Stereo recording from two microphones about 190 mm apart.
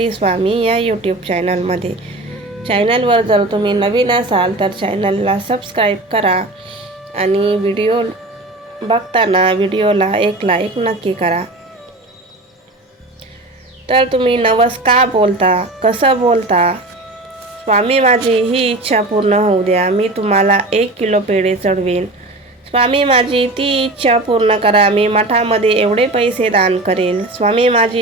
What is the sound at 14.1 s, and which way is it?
A woman's voice, 25° right (ahead or behind).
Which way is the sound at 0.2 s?
30° right (ahead or behind).